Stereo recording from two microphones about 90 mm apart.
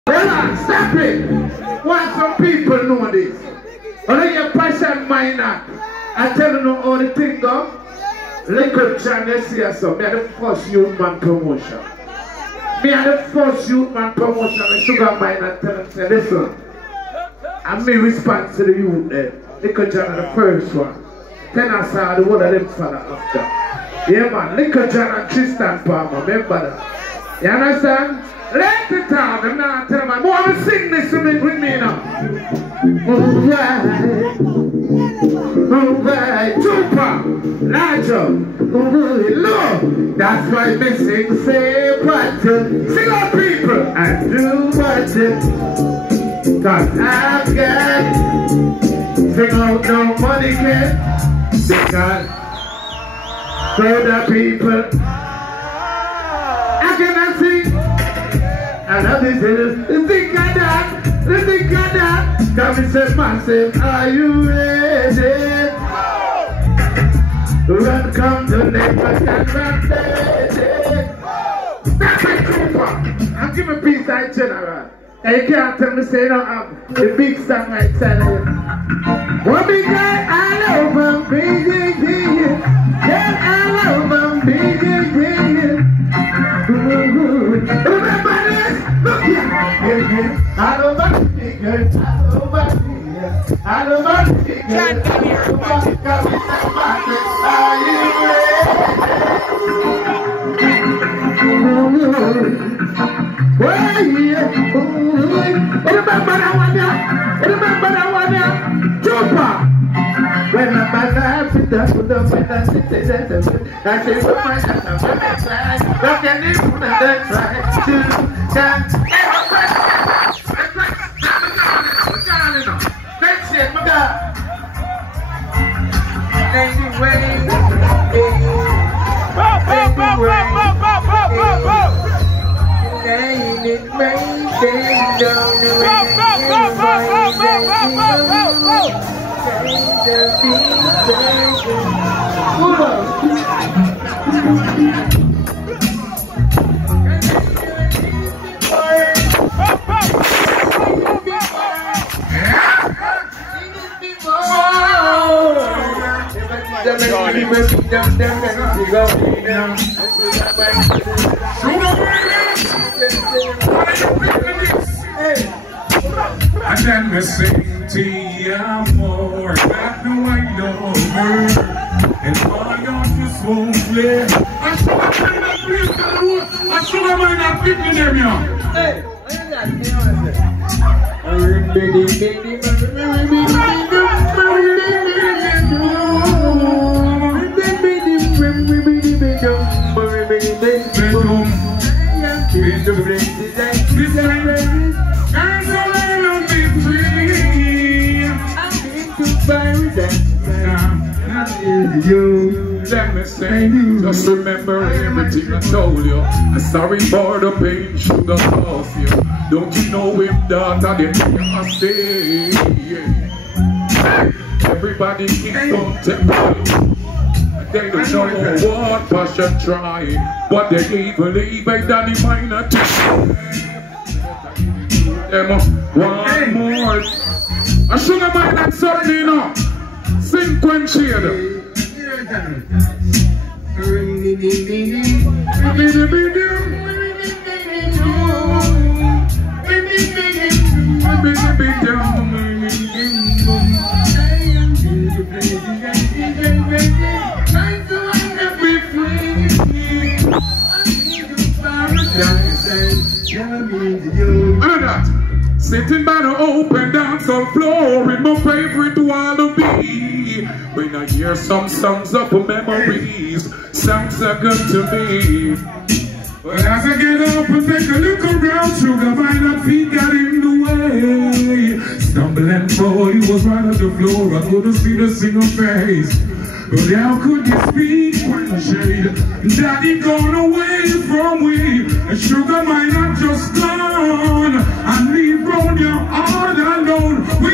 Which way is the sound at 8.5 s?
50° right (ahead or behind).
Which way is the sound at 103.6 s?
30° right (ahead or behind).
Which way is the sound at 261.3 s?
50° right (ahead or behind).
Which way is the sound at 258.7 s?
45° right (ahead or behind).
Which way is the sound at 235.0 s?
35° right (ahead or behind).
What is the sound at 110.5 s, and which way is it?
Music, 30° right (ahead or behind).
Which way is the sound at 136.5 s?
5° right (ahead or behind).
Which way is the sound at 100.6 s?
35° right (ahead or behind).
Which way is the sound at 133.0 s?
35° right (ahead or behind).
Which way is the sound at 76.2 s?
15° right (ahead or behind).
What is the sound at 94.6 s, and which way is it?
Music, 20° left (ahead or behind).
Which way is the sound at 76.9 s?
25° right (ahead or behind).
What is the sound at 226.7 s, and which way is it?
Speech, 25° right (ahead or behind).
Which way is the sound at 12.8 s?
40° right (ahead or behind).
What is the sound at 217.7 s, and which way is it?
Speech, 30° right (ahead or behind).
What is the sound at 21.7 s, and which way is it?
A man's voice, 25° right (ahead or behind).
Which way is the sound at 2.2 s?
40° right (ahead or behind).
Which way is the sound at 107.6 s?
40° right (ahead or behind).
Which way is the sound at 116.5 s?
30° right (ahead or behind).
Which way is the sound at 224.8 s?
40° right (ahead or behind).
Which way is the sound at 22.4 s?
20° right (ahead or behind).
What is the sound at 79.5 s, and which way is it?
Music, 30° right (ahead or behind).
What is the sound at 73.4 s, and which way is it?
Music, 20° right (ahead or behind).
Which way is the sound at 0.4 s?
20° right (ahead or behind).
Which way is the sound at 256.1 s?
40° right (ahead or behind).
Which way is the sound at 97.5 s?
40° right (ahead or behind).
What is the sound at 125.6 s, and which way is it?
Music, 40° right (ahead or behind).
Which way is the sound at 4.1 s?
35° right (ahead or behind).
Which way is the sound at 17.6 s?
25° right (ahead or behind).